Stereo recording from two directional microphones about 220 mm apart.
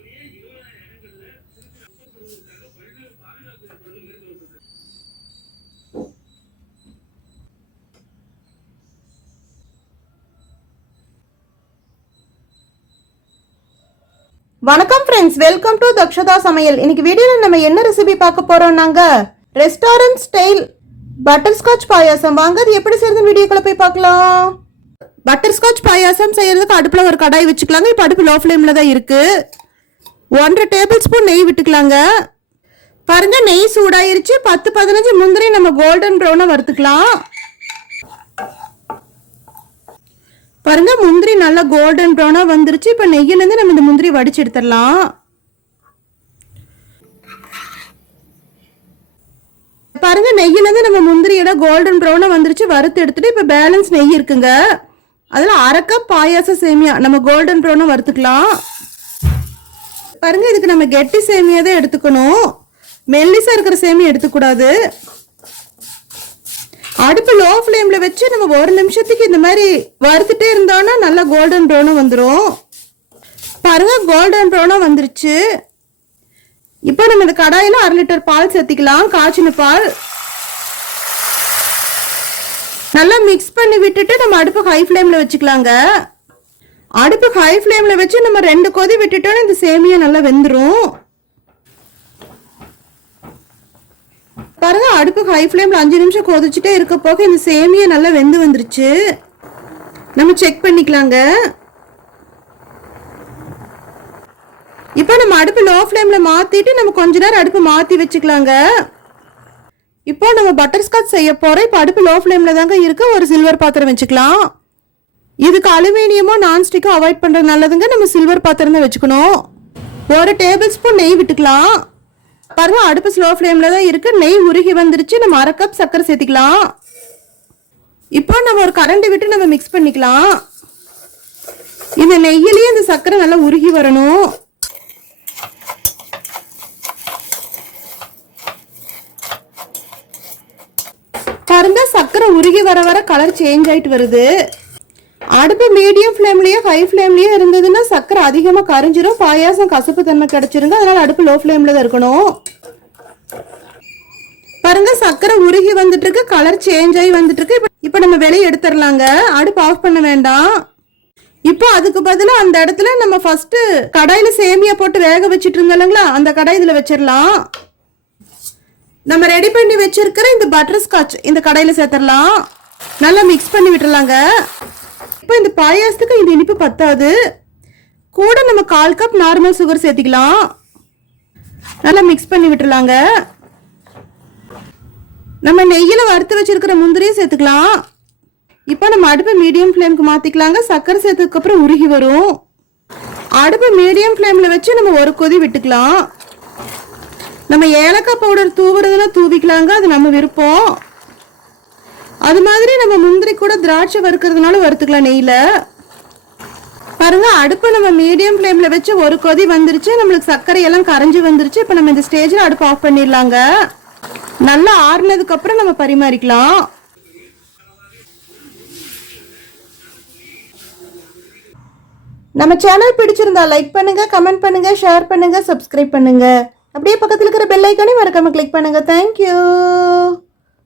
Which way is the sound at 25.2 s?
40° right (ahead or behind).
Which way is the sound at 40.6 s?
50° right (ahead or behind).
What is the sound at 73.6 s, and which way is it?
A woman's voice, 50° right (ahead or behind).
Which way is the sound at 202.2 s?
50° right (ahead or behind).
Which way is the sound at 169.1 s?
50° right (ahead or behind).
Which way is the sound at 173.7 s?
50° right (ahead or behind).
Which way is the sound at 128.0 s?
40° right (ahead or behind).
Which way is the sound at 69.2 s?
50° right (ahead or behind).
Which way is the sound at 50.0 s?
50° right (ahead or behind).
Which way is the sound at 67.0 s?
50° right (ahead or behind).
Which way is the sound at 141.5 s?
35° right (ahead or behind).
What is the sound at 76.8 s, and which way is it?
A woman's voice, 45° right (ahead or behind).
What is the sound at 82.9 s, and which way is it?
A woman's voice, 50° right (ahead or behind).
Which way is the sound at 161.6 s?
45° right (ahead or behind).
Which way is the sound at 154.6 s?
50° right (ahead or behind).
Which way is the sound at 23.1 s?
15° right (ahead or behind).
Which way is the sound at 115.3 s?
50° right (ahead or behind).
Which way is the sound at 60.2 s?
50° right (ahead or behind).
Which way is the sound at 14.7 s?
10° right (ahead or behind).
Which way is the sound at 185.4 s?
45° right (ahead or behind).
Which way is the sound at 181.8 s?
45° right (ahead or behind).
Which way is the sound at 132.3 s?
40° right (ahead or behind).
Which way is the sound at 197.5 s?
50° right (ahead or behind).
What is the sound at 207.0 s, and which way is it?
A woman's voice, 55° right (ahead or behind).